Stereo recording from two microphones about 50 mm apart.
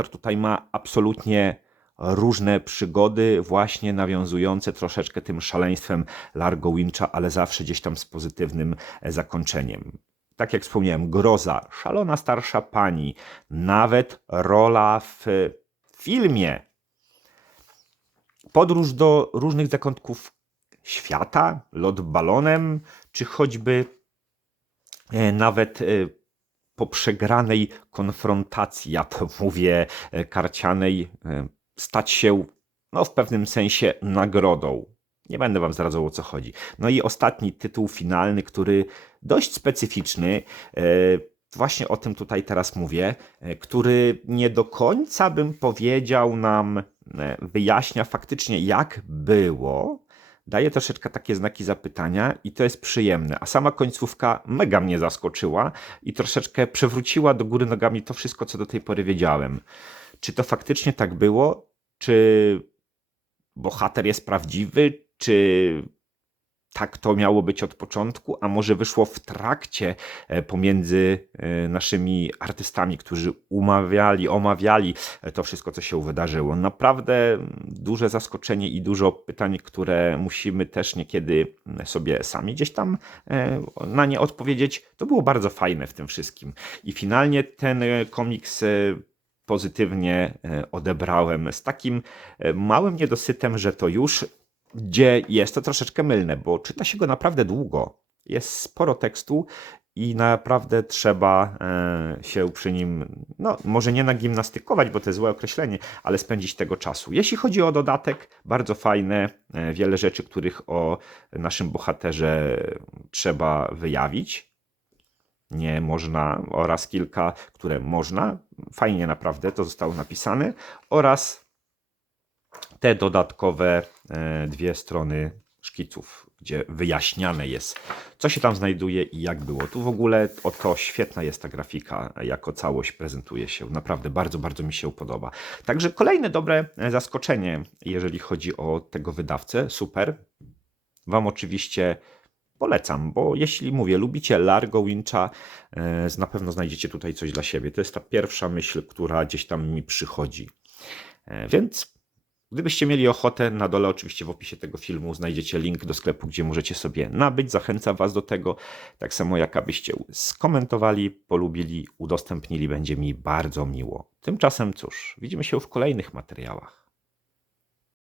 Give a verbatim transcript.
tutaj ma absolutnie różne przygody, właśnie nawiązujące troszeczkę tym szaleństwem Largo Wincha, ale zawsze gdzieś tam z pozytywnym zakończeniem. Tak jak wspomniałem, groza, szalona starsza pani, nawet rola w filmie. Podróż do różnych zakątków świata, lot balonem, czy choćby nawet po przegranej konfrontacji, ja to mówię karcianej, stać się no, w pewnym sensie nagrodą. Nie będę wam zdradzał, o co chodzi. No i ostatni tytuł finalny, który dość specyficzny, właśnie o tym tutaj teraz mówię, który nie do końca bym powiedział nam, wyjaśnia faktycznie jak było, daje troszeczkę takie znaki zapytania i to jest przyjemne. A sama końcówka mega mnie zaskoczyła i troszeczkę przewróciła do góry nogami to wszystko, co do tej pory wiedziałem. Czy to faktycznie tak było? Czy bohater jest prawdziwy? Czy tak to miało być od początku? A może wyszło w trakcie pomiędzy naszymi artystami, którzy umawiali, omawiali to wszystko, co się wydarzyło? Naprawdę duże zaskoczenie i dużo pytań, które musimy też niekiedy sobie sami gdzieś tam na nie odpowiedzieć. To było bardzo fajne w tym wszystkim. I finalnie ten komiks pozytywnie odebrałem z takim małym niedosytem, że to już, gdzie jest to troszeczkę mylne, bo czyta się go naprawdę długo. Jest sporo tekstu i naprawdę trzeba się przy nim, no może nie nagimnastykować, bo to jest złe określenie, ale spędzić tego czasu. Jeśli chodzi o dodatek, bardzo fajne, wiele rzeczy, których o naszym bohaterze trzeba wyjawić. Nie można, oraz kilka, które można. Fajnie naprawdę to zostało napisane. Oraz te dodatkowe e, dwie strony szkiców, gdzie wyjaśniane jest, co się tam znajduje i jak było. Tu w ogóle oto świetna jest ta grafika, jako całość prezentuje się. Naprawdę bardzo, bardzo mi się podoba. Także kolejne dobre zaskoczenie, jeżeli chodzi o tego wydawcę. Super. Wam oczywiście polecam, bo jeśli mówię, lubicie Largo Wincha, e, na pewno znajdziecie tutaj coś dla siebie. To jest ta pierwsza myśl, która gdzieś tam mi przychodzi. E, więc gdybyście mieli ochotę, na dole oczywiście w opisie tego filmu znajdziecie link do sklepu, gdzie możecie sobie nabyć. Zachęcam was do tego. Tak samo jak abyście skomentowali, polubili, udostępnili. Będzie mi bardzo miło. Tymczasem cóż, widzimy się w kolejnych materiałach.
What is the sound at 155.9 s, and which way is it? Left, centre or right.
Speech, right.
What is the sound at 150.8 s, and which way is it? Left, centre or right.
Speech, right.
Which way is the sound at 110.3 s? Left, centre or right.
Right.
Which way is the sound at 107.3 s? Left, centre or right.
Right.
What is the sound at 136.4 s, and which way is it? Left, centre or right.
Speech, centre.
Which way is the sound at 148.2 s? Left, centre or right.
Right.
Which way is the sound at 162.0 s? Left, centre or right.
Centre.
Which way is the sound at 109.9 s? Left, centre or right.
Right.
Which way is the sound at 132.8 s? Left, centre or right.
Right.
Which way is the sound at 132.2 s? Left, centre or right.
Right.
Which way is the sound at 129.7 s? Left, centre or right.
Right.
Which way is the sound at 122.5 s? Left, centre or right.
Right.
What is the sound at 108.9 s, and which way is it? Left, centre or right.
Speech, right.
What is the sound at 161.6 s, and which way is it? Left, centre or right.
Speech, right.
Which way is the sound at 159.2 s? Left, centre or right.
Right.